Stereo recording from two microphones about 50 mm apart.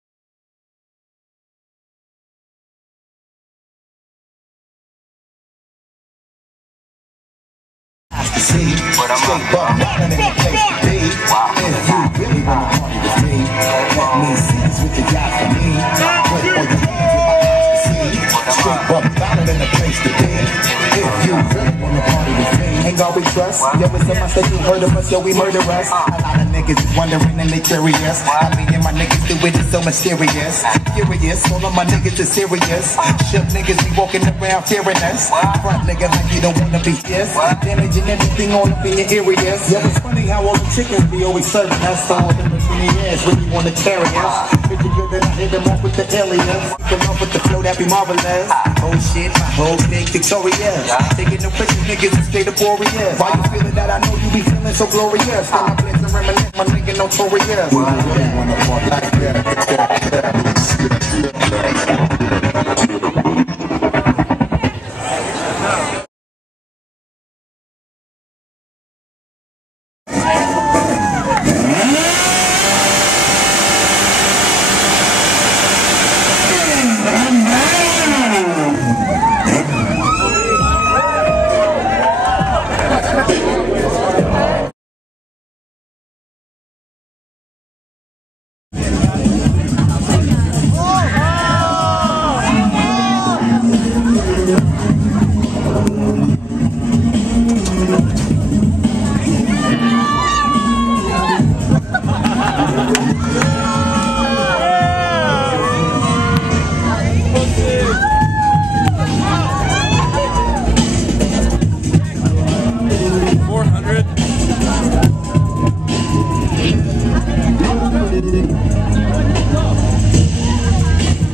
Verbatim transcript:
But I'm straight up, I'm in the place to be. Wow. If you really want to party with me, let me see this what you got for me. Put all your hands in my eyes to see. Straight up, I'm in the place to be. If you really want to party with me, ain't God we trust. Yo, it's in my state, you heard of us, yo, we murder us. A lot of niggas is wondering and they curious. I mean, and my niggas do it, it's so mysterious. Curious, all of my niggas are serious. Shook niggas be walking around fearing us. Front nigga like you don't wanna be this. Damaging everything on up in your areas. Yeah, it's funny how all the chickens be always serving us. So all them between the ass really wanna carry us. Pretty good that I hit them off with the aliens. Come off with the flow that be marvelous. Oh shit, my whole big victorious. Taking no pictures, niggas is straight up warriors. Why you feeling that? I know you be feeling so glorious. Then I blitz and reminisce, my nigga notorious. You really wanna walk like that.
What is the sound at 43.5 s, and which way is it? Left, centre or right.
Speech, centre.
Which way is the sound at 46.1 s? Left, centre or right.
Centre.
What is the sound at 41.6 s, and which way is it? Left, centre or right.
Music, left.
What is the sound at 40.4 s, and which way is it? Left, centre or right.
Speech, left.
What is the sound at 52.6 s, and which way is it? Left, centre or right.
Music, left.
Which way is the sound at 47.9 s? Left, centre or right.
Centre.